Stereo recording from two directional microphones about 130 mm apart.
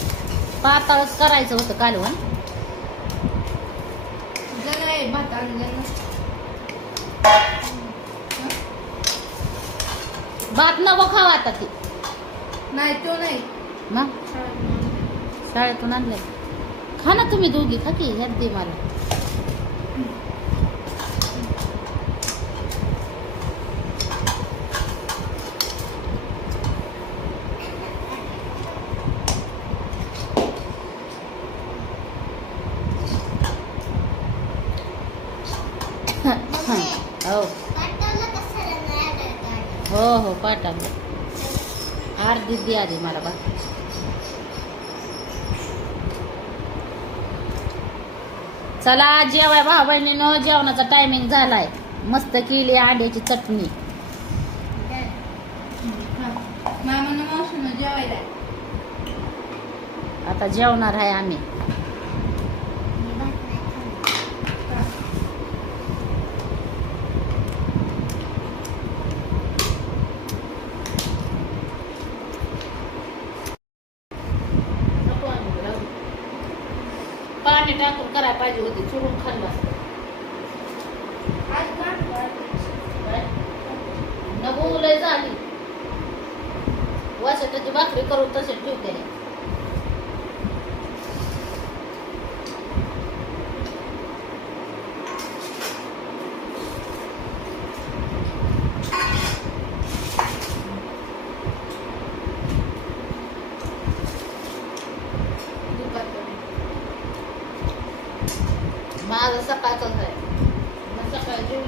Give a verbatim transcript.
पातळच करायचं होतं कालवण. भात आणलं भात नवं खावा आता ती नाही तो नाही मग शाळेतून आणलं. खा ना तुम्ही दोघी खा की ह्यात दे मला. हो हो पाठवलं. अर्धी दे आधी मला बा. चला जेवाय भाऊ बहिणीनं. जेवणाचा टायमिंग झालाय. मस्त केली अंड्याची चटणी. आता जेवणार आहे आम्ही. पाणी टाकून करायला पाहिजे होती. चुरून खाल्लं नको लय झाली. वासटाची भाकरी करून तसे ठेवते. माझं सकाळचंच आहे. मग सकाळी जेवली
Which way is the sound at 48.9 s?
20° right (ahead or behind).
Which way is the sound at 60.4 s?
30° right (ahead or behind).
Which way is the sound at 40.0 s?
35° right (ahead or behind).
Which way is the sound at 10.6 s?
40° right (ahead or behind).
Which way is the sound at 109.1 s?
30° left (ahead or behind).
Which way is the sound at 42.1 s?
50° right (ahead or behind).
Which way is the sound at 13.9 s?
25° right (ahead or behind).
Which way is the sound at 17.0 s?
40° right (ahead or behind).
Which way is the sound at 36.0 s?
25° right (ahead or behind).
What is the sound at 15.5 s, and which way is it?
A woman's voice, 15° right (ahead or behind).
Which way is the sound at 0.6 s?
30° right (ahead or behind).